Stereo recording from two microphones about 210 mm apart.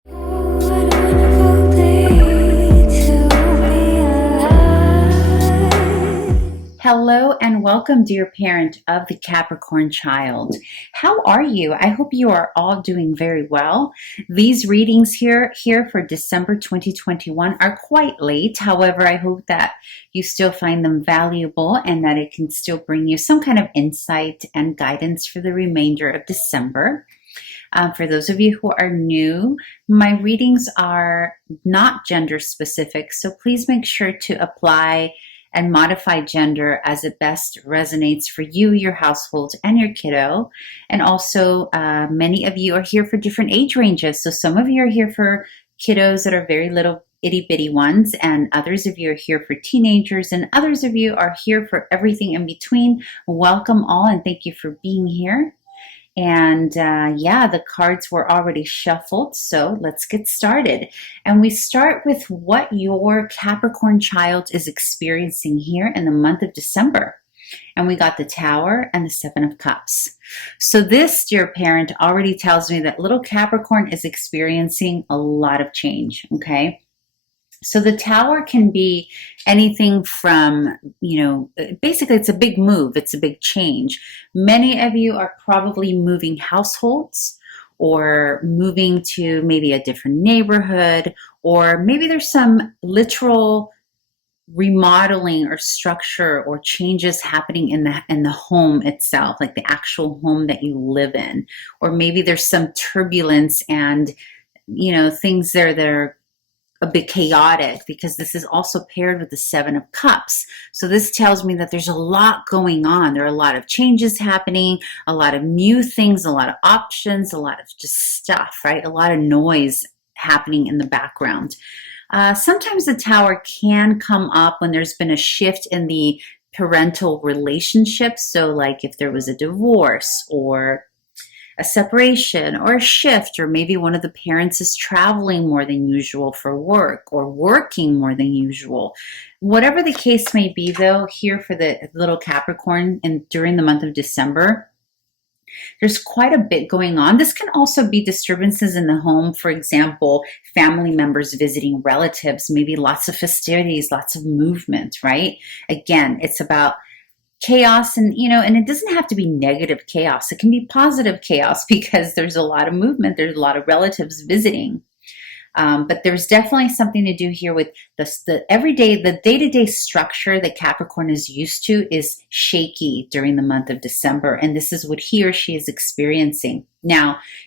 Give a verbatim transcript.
Hello and welcome, dear parent of the Capricorn child. How are you? I hope you are all doing very well. These readings here, here for December twenty twenty-one are quite late. However, I hope that you still find them valuable and that it can still bring you some kind of insight and guidance for the remainder of December. Um, for those of you who are new, my readings are not gender specific, so please make sure to apply and modify gender as it best resonates for you, your household, and your kiddo. And also, uh, many of you are here for different age ranges. So some of you are here for kiddos that are very little itty bitty ones, and others of you are here for teenagers, and others of you are here for everything in between. Welcome all, and thank you for being here. And uh, yeah, the cards were already shuffled, so let's get started. And we start with what your Capricorn child is experiencing here in the month of December. And we got the Tower and the Seven of Cups. So this, dear parent, already tells me that little Capricorn is experiencing a lot of change, okay? So the Tower can be anything from, you know, basically it's a big move. It's a big change. Many of you are probably moving households or moving to maybe a different neighborhood, or maybe there's some literal remodeling or structure or changes happening in the in the home itself, like the actual home that you live in. Or maybe there's some turbulence and, you know, things there that are a bit chaotic, because this is also paired with the Seven of Cups. So this tells me that there's a lot going on. There are a lot of changes happening, a lot of new things, a lot of options, a lot of just stuff, right? A lot of noise happening in the background. Uh, sometimes the Tower can come up when there's been a shift in the parental relationship. So like if there was a divorce or a separation or a shift, or maybe one of the parents is traveling more than usual for work or working more than usual. Whatever the case may be, though, here for the little Capricorn and during the month of December, there's quite a bit going on. This can also be disturbances in the home. For example, family members visiting relatives, maybe lots of festivities, lots of movement, right? Again, it's about chaos, and you know, and it doesn't have to be negative chaos. It can be positive chaos because there's a lot of movement. There's a lot of relatives visiting. Um, but there's definitely something to do here with the, the everyday, the day-to-day structure that Capricorn is used to is shaky during the month of December. And this is what he or she is experiencing. Now,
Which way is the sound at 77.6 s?
40° left (ahead or behind).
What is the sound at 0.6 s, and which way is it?
Music, centre (ahead or behind).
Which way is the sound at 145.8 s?
45° left (ahead or behind).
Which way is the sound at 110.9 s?
50° left (ahead or behind).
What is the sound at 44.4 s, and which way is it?
Speech, 40° left (ahead or behind).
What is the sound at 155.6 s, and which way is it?
Speech, 50° left (ahead or behind).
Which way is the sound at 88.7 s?
50° left (ahead or behind).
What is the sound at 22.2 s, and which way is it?
Speech, 45° left (ahead or behind).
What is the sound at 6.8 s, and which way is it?
Speech, 50° left (ahead or behind).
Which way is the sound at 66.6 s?
45° left (ahead or behind).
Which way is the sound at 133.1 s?
50° left (ahead or behind).